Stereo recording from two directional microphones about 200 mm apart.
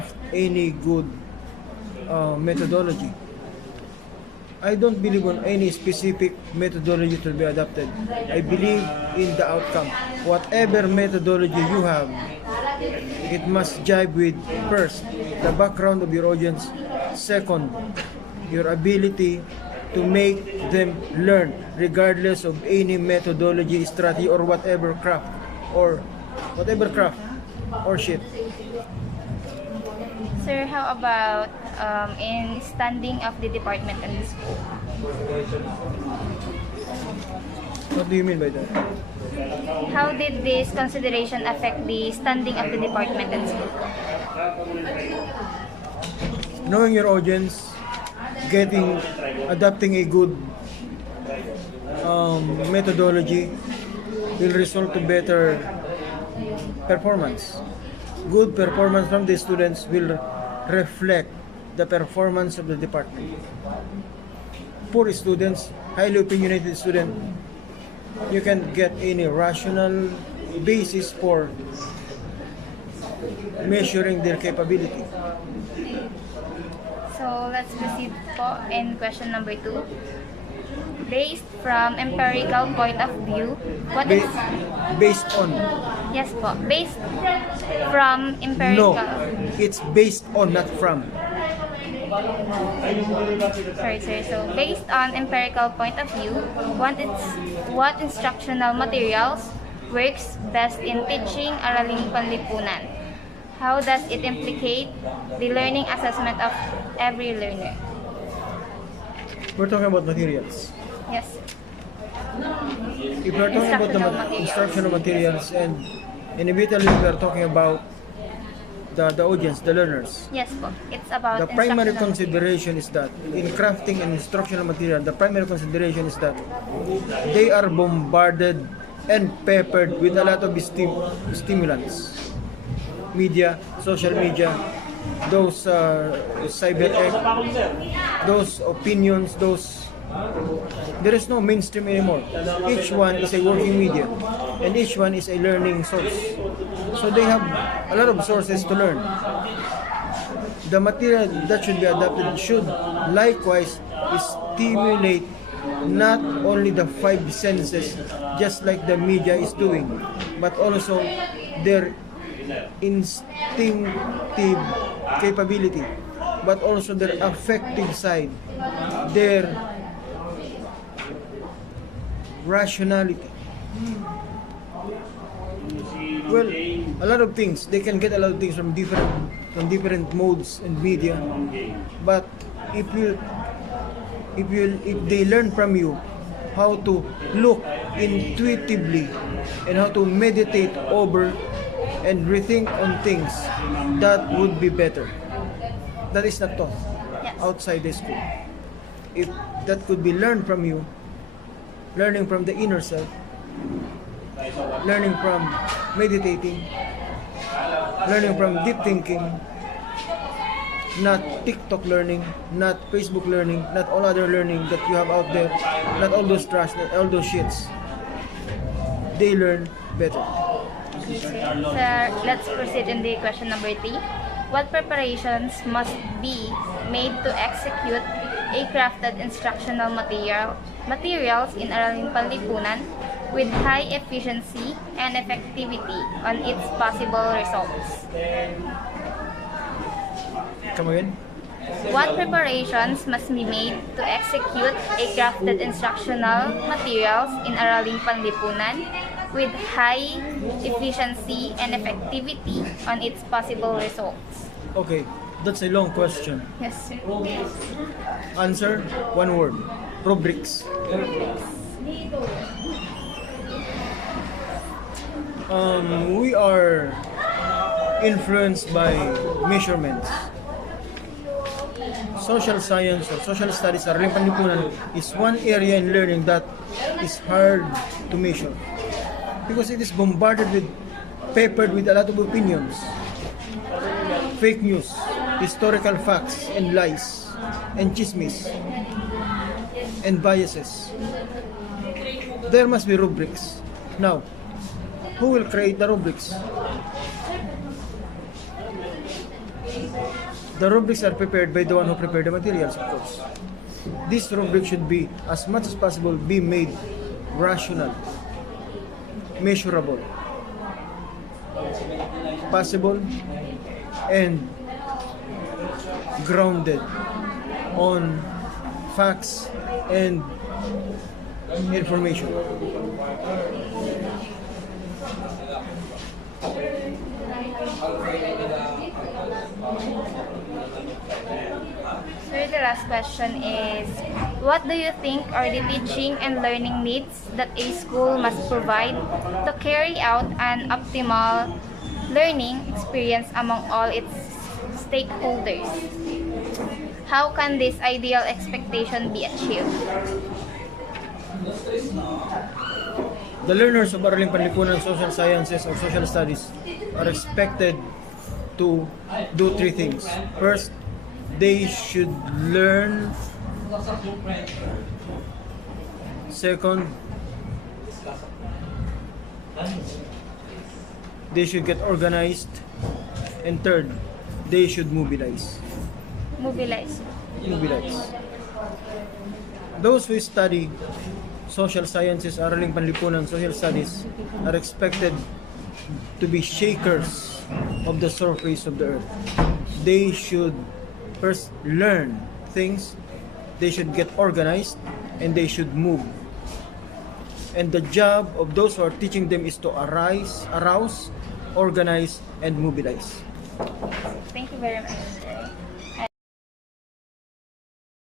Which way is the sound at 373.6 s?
50° left (ahead or behind).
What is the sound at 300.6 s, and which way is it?
Speech, 45° left (ahead or behind).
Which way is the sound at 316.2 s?
45° left (ahead or behind).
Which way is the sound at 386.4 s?
45° left (ahead or behind).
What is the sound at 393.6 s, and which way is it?
Speech, 50° left (ahead or behind).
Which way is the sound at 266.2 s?
50° left (ahead or behind).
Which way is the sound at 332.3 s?
5° right (ahead or behind).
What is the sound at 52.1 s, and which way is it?
A man's voice, 50° left (ahead or behind).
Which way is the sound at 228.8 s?
5° right (ahead or behind).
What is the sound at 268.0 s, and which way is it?
A man's voice, 50° left (ahead or behind).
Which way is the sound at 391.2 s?
50° left (ahead or behind).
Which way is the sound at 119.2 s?
50° left (ahead or behind).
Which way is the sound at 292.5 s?
45° left (ahead or behind).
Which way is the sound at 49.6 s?
50° left (ahead or behind).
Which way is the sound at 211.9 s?
45° left (ahead or behind).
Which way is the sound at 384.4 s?
50° left (ahead or behind).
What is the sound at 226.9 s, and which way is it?
A woman's voice, 5° right (ahead or behind).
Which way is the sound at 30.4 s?
5° right (ahead or behind).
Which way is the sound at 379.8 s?
50° left (ahead or behind).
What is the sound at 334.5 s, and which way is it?
A woman's voice, centre (ahead or behind).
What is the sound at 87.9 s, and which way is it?
A woman's voice, centre (ahead or behind).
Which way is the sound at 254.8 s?
45° left (ahead or behind).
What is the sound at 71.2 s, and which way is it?
A man's voice, 45° left (ahead or behind).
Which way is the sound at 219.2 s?
50° left (ahead or behind).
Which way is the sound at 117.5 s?
45° left (ahead or behind).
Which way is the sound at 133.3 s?
45° left (ahead or behind).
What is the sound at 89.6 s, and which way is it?
A man's voice, 50° left (ahead or behind).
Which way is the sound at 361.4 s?
45° left (ahead or behind).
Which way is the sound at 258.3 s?
50° left (ahead or behind).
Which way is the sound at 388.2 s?
50° left (ahead or behind).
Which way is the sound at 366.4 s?
50° left (ahead or behind).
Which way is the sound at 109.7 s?
45° left (ahead or behind).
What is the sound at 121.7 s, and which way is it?
Speech, 50° left (ahead or behind).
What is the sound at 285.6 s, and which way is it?
A man's voice, 50° left (ahead or behind).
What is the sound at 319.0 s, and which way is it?
A man's voice, 45° left (ahead or behind).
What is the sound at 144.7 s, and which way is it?
A man's voice, 50° left (ahead or behind).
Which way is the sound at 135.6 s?
50° left (ahead or behind).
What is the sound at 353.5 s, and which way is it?
A man's voice, 50° left (ahead or behind).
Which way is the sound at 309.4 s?
50° left (ahead or behind).